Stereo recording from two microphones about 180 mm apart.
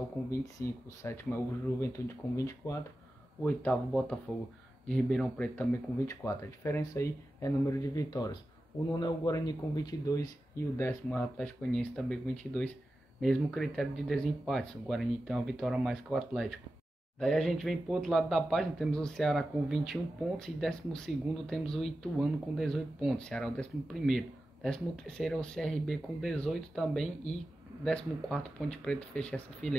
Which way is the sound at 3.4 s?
5° left (ahead or behind).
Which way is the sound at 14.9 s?
Centre (ahead or behind).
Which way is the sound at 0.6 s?
15° left (ahead or behind).